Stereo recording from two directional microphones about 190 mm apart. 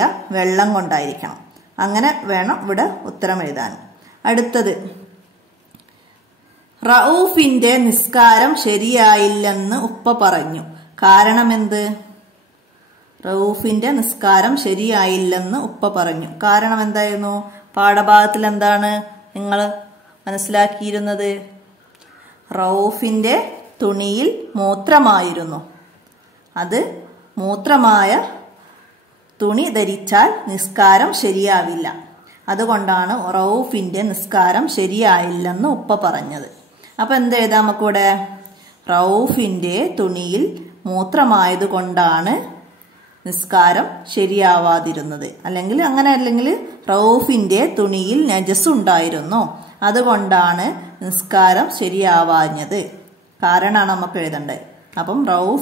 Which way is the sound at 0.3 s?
20° right (ahead or behind).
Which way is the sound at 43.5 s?
20° right (ahead or behind).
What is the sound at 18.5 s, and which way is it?
Mantra, centre (ahead or behind).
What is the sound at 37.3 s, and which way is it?
A woman's voice, 20° right (ahead or behind).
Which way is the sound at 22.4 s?
15° right (ahead or behind).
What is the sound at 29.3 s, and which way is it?
Speech, 25° right (ahead or behind).